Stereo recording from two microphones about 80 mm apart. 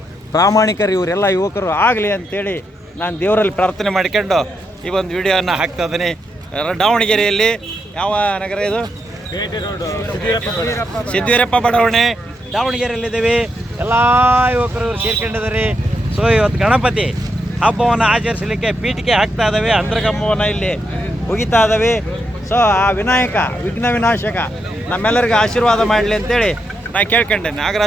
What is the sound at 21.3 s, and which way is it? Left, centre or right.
Speech, left.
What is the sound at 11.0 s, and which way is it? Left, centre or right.
A man's voice, centre.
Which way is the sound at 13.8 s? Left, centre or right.
Right.